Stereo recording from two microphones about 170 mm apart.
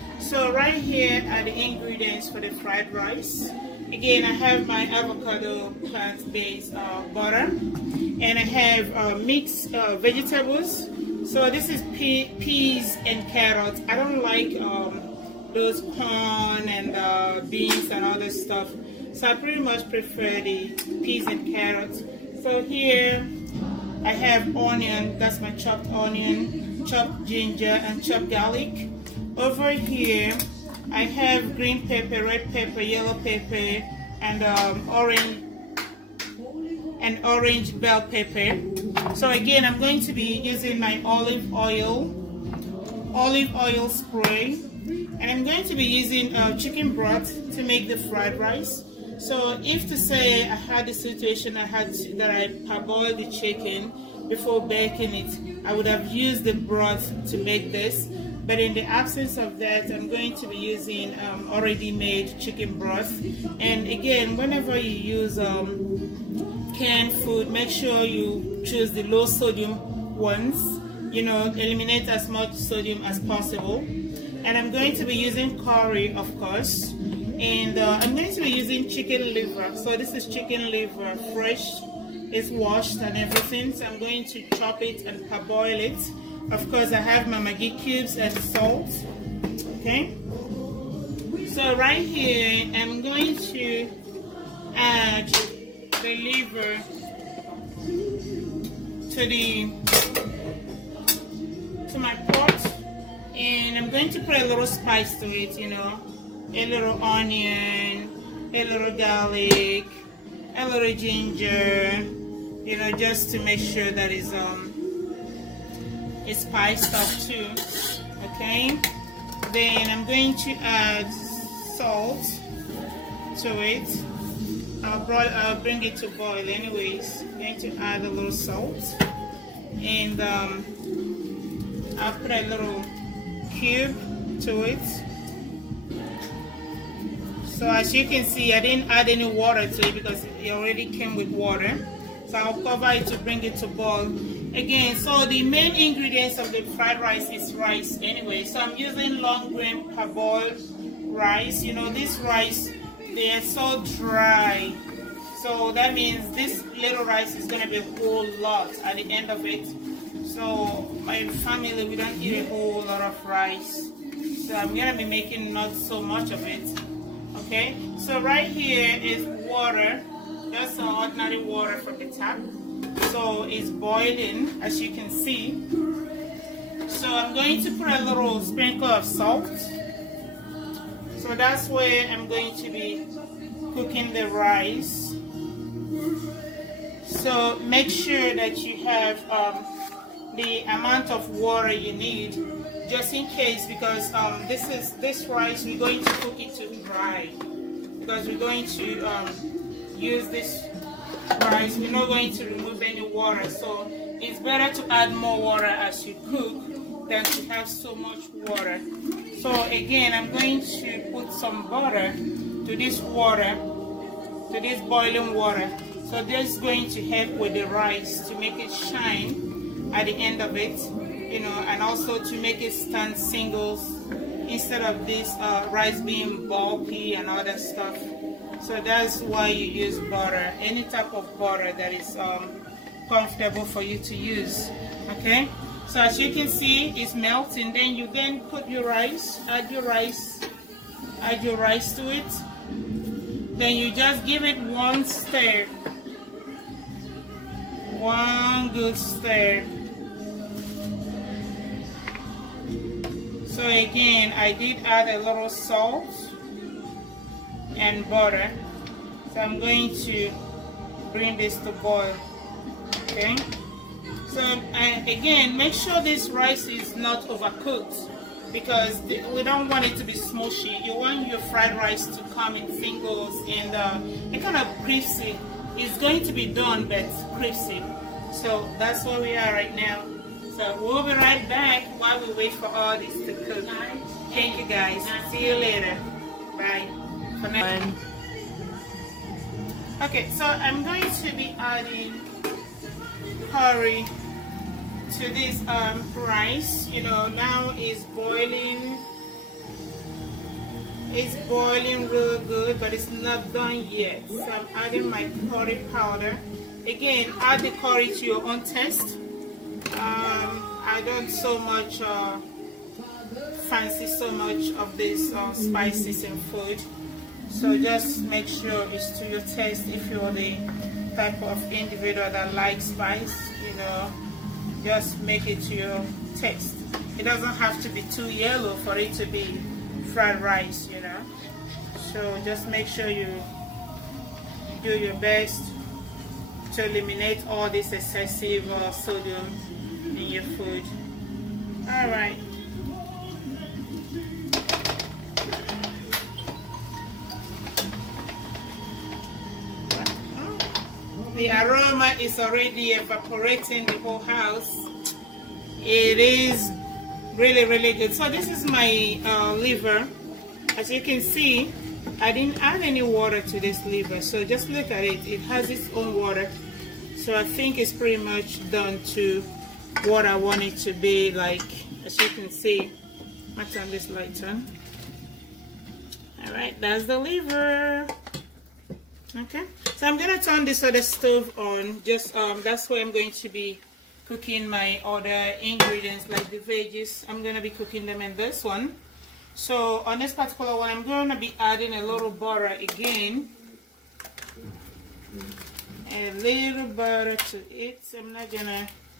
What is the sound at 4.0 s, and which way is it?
A woman's voice, 35° left (ahead or behind).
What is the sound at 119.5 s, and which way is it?
A woman's voice, 45° left (ahead or behind).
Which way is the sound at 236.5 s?
35° left (ahead or behind).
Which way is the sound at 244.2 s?
35° left (ahead or behind).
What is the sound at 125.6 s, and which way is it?
A woman's voice, 50° left (ahead or behind).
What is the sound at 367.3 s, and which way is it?
A woman's voice, 50° left (ahead or behind).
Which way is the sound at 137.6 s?
55° left (ahead or behind).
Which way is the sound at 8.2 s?
45° left (ahead or behind).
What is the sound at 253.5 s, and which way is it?
Speech, 30° left (ahead or behind).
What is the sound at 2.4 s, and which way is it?
Speech, 20° left (ahead or behind).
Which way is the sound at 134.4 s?
55° left (ahead or behind).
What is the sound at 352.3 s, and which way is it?
A man's voice, 35° left (ahead or behind).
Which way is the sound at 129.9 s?
45° left (ahead or behind).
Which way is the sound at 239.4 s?
35° left (ahead or behind).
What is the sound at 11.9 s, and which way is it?
A woman's voice, 55° left (ahead or behind).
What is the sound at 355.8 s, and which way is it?
A man's voice, 35° left (ahead or behind).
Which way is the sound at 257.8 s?
30° left (ahead or behind).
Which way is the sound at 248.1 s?
30° left (ahead or behind).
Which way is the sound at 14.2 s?
50° left (ahead or behind).